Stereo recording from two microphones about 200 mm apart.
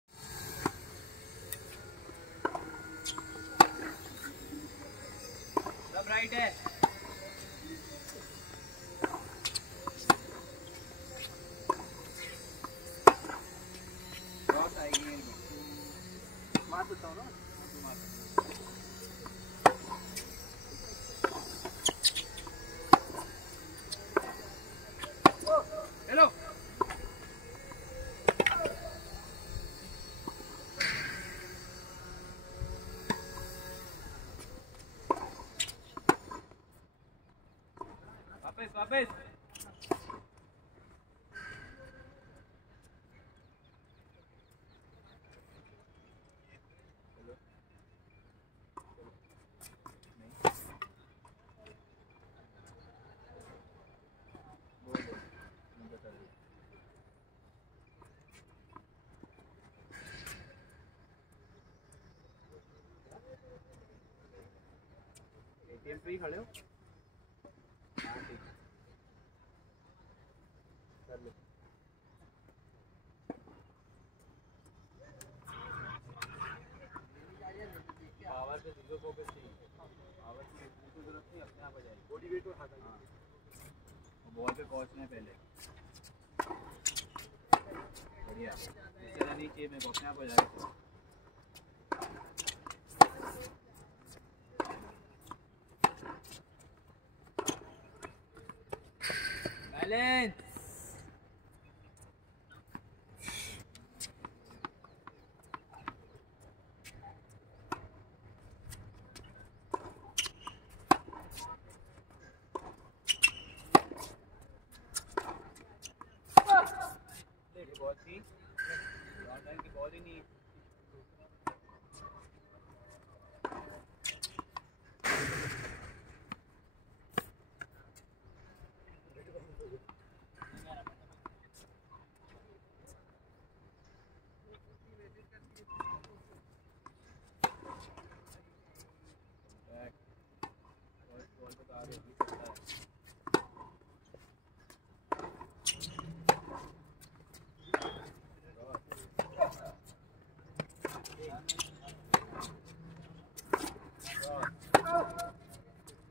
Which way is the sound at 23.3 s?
50° left (ahead or behind).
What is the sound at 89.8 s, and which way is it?
Speech, 25° left (ahead or behind).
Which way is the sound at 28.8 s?
55° left (ahead or behind).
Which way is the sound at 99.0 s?
55° right (ahead or behind).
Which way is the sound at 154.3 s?
5° right (ahead or behind).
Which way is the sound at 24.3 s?
55° left (ahead or behind).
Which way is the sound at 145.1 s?
25° left (ahead or behind).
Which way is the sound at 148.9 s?
45° left (ahead or behind).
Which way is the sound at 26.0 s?
50° left (ahead or behind).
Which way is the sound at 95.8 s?
35° left (ahead or behind).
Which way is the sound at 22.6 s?
55° left (ahead or behind).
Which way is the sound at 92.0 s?
15° left (ahead or behind).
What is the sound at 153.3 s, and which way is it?
Chopping, centre (ahead or behind).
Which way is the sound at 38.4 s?
50° left (ahead or behind).